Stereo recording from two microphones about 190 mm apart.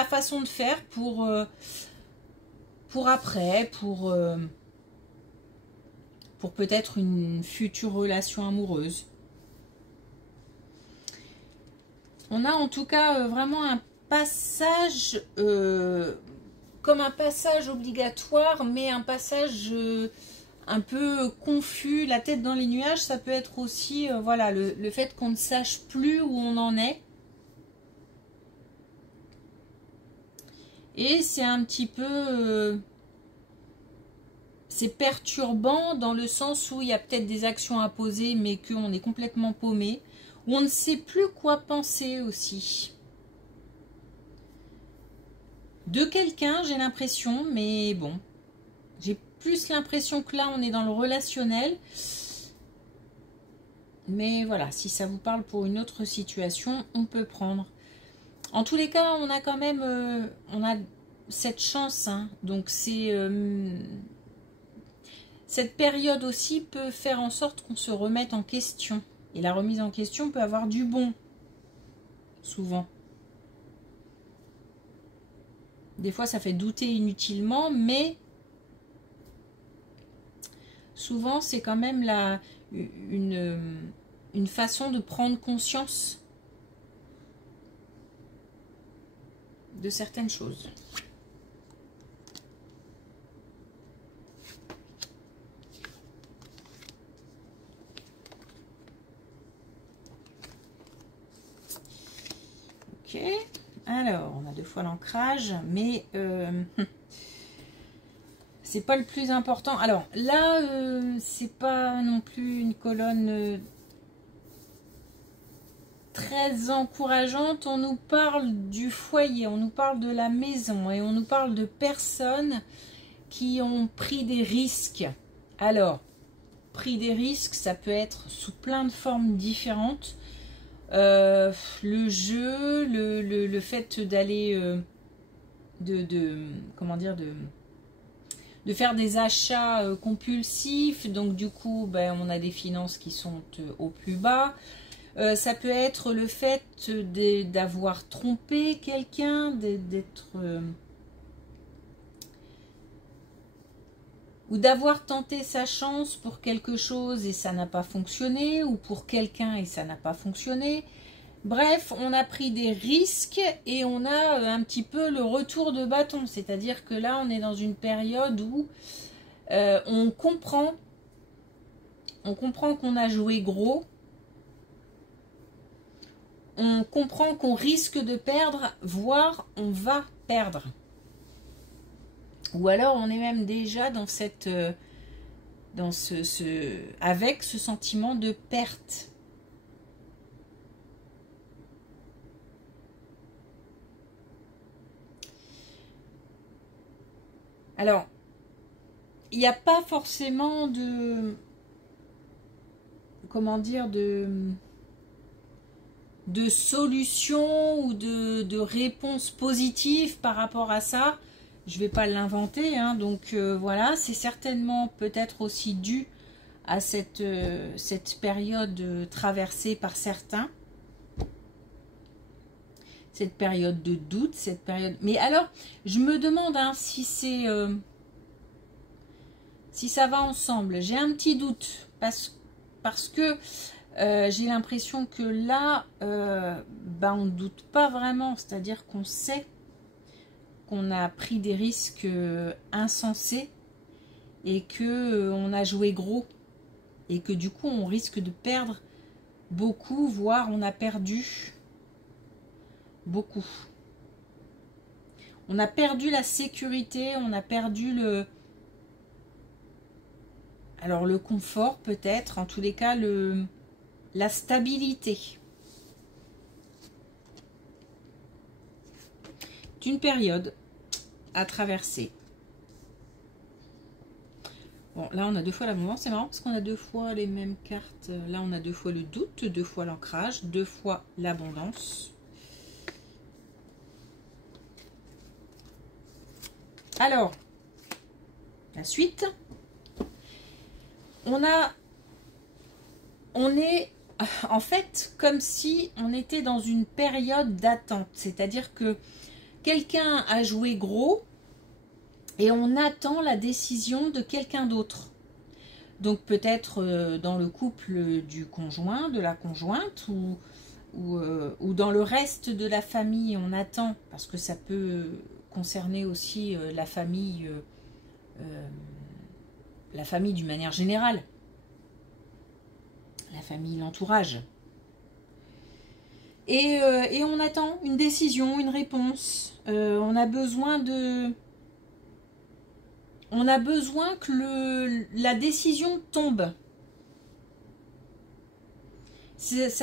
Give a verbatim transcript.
la façon de faire pour, euh, pour après, pour, euh, pour peut-être une future relation amoureuse. On a en tout cas euh, vraiment un passage, euh, comme un passage obligatoire, mais un passage euh, un peu confus, la tête dans les nuages. Ça peut être aussi euh, voilà, le, le fait qu'on ne sache plus où on en est. Et c'est un petit peu... Euh, c'est perturbant dans le sens où il y a peut-être des actions à poser, mais qu'on est complètement paumé. Où on ne sait plus quoi penser aussi. De quelqu'un, j'ai l'impression, mais bon. J'ai plus l'impression que là, on est dans le relationnel. Mais voilà, si ça vous parle pour une autre situation, on peut prendre. En tous les cas, on a quand même euh, on a cette chance. Hein. Donc, c'est euh, cette période aussi peut faire en sorte qu'on se remette en question. Et la remise en question peut avoir du bon, souvent. Des fois, ça fait douter inutilement, mais souvent, c'est quand même la, une, une façon de prendre conscience de certaines choses. Ok, alors on a deux fois l'ancrage, mais euh, c'est pas le plus important. Alors là, euh, c'est pas non plus une colonne euh, très encourageante. On nous parle du foyer, on nous parle de la maison et on nous parle de personnes qui ont pris des risques. Alors, pris des risques, ça peut être sous plein de formes différentes. Euh, le jeu, le, le, le fait d'aller, euh, de, de, comment dire, de, de faire des achats euh, compulsifs. Donc du coup, ben, on a des finances qui sont euh, au plus bas. Euh, ça peut être le fait d'avoir trompé quelqu'un, d'être... Euh, ou d'avoir tenté sa chance pour quelque chose et ça n'a pas fonctionné, ou pour quelqu'un et ça n'a pas fonctionné. Bref, on a pris des risques et on a un petit peu le retour de bâton. C'est-à-dire que là, on est dans une période où euh, on comprend On comprend qu'on a joué gros. On comprend qu'on risque de perdre, voire on va perdre. Ou alors on est même déjà dans cette, dans ce, ce, avec ce sentiment de perte. Alors, il n'y a pas forcément de, comment dire, de, de solution ou de, de réponse positive par rapport à ça. Je ne vais pas l'inventer, hein, donc euh, voilà, c'est certainement peut-être aussi dû à cette, euh, cette période euh, traversée par certains. Cette période de doute, cette période... Mais alors, je me demande hein, si c'est... Euh, si ça va ensemble. J'ai un petit doute, parce, parce que euh, j'ai l'impression que là, euh, bah, on ne doute pas vraiment, c'est-à-dire qu'on sait qu'on a pris des risques euh, insensés et que euh, on a joué gros et que du coup on risque de perdre beaucoup, voire on a perdu beaucoup. On a perdu la sécurité, on a perdu le alors le confort peut-être, en tous les cas le la stabilité. C'est une période à traverser. Bon, là on a deux fois la mouvance, c'est marrant parce qu'on a deux fois les mêmes cartes. Là on a deux fois le doute, deux fois l'ancrage, deux fois l'abondance. Alors, la suite. On a, on est en fait comme si on était dans une période d'attente, c'est-à-dire que quelqu'un a joué gros et on attend la décision de quelqu'un d'autre. Donc peut-être dans le couple du conjoint, de la conjointe ou, ou, euh, ou dans le reste de la famille, on attend, parce que ça peut concerner aussi euh, la famille, euh, euh, la famille d'une manière générale, la famille, l'entourage. Et, euh, et on attend une décision, une réponse. Euh, on a besoin de... On a besoin que le, la décision tombe. Ça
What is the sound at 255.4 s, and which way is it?
A woman's voice, 35° left (ahead or behind).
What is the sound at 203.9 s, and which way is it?
Female singing, 35° left (ahead or behind).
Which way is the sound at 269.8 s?
30° left (ahead or behind).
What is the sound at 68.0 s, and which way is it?
A woman's voice, 30° left (ahead or behind).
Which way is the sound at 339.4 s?
30° left (ahead or behind).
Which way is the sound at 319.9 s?
35° left (ahead or behind).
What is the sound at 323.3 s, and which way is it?
Speech, 35° left (ahead or behind).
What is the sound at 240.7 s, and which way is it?
Speech, 30° left (ahead or behind).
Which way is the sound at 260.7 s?
30° left (ahead or behind).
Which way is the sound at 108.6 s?
30° left (ahead or behind).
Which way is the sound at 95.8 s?
5° right (ahead or behind).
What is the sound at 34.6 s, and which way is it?
A woman's voice, 35° left (ahead or behind).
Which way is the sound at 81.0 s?
35° left (ahead or behind).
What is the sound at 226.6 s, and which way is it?
Speech, 30° left (ahead or behind).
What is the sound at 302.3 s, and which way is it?
A woman's voice, 35° left (ahead or behind).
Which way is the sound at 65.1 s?
30° left (ahead or behind).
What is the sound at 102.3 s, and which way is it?
Printer, 15° left (ahead or behind).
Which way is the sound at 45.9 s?
35° left (ahead or behind).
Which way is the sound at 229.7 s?
30° left (ahead or behind).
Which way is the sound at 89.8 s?
40° left (ahead or behind).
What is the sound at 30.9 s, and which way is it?
A woman's voice, 30° left (ahead or behind).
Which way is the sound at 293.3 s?
35° left (ahead or behind).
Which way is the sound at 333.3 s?
35° left (ahead or behind).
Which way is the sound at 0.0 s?
35° left (ahead or behind).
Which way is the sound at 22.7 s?
35° left (ahead or behind).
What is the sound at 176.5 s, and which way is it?
A woman's voice, 35° left (ahead or behind).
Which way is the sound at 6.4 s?
30° left (ahead or behind).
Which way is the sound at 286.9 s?
35° left (ahead or behind).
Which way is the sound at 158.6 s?
30° left (ahead or behind).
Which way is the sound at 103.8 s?
35° left (ahead or behind).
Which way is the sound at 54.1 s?
35° left (ahead or behind).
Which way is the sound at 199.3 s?
35° left (ahead or behind).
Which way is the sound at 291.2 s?
35° left (ahead or behind).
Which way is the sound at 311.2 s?
30° left (ahead or behind).